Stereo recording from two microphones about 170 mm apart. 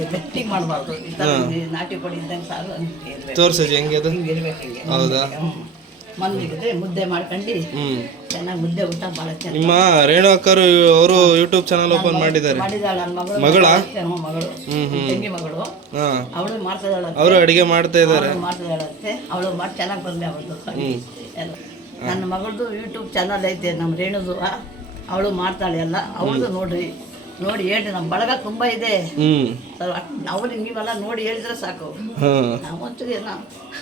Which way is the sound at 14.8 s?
40° right (ahead or behind).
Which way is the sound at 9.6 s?
45° right (ahead or behind).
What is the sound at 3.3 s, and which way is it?
A man's voice, 35° right (ahead or behind).